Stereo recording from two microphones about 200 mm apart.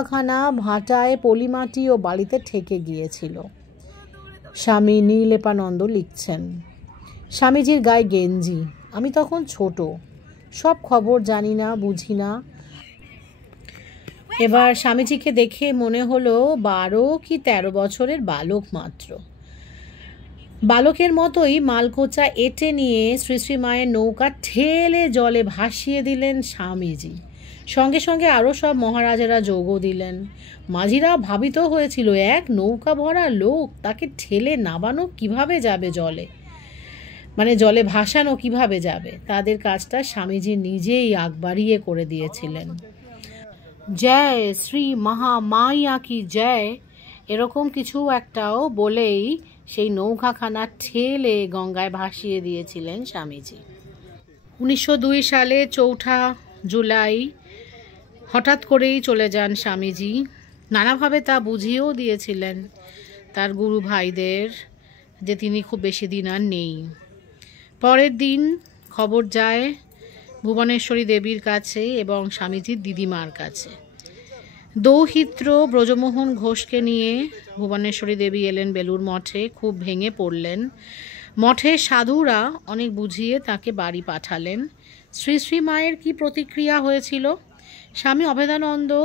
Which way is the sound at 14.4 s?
25° left (ahead or behind).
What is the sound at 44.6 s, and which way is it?
Speech, 10° left (ahead or behind).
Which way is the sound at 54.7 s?
25° left (ahead or behind).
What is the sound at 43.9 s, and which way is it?
Speech, 10° left (ahead or behind).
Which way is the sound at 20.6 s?
30° left (ahead or behind).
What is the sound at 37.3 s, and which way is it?
Speech, 30° left (ahead or behind).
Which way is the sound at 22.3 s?
30° left (ahead or behind).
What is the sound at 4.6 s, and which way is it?
Speech, 20° left (ahead or behind).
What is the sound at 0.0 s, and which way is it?
Speech, 20° left (ahead or behind).